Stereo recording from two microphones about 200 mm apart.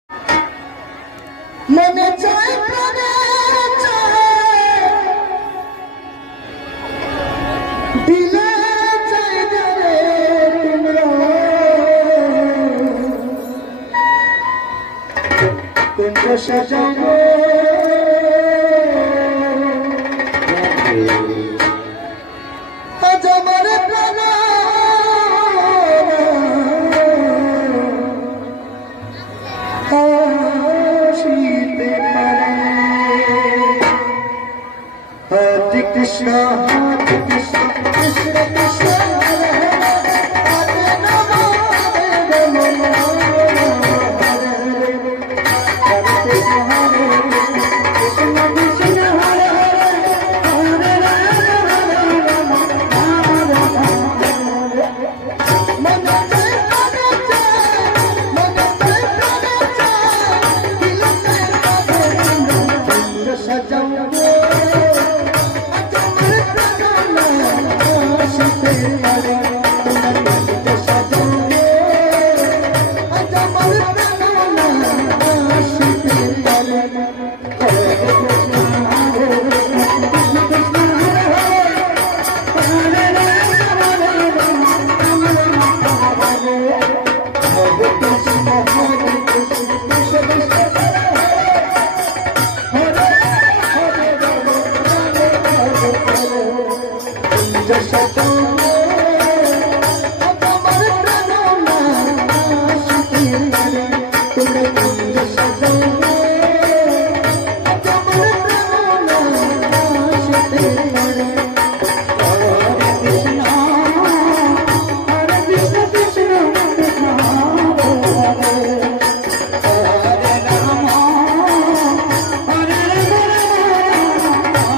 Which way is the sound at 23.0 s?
45° right (ahead or behind).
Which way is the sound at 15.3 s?
45° right (ahead or behind).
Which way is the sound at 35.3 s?
45° right (ahead or behind).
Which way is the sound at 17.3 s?
50° right (ahead or behind).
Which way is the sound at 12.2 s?
45° right (ahead or behind).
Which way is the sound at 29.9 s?
45° right (ahead or behind).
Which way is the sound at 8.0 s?
45° right (ahead or behind).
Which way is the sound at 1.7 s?
45° right (ahead or behind).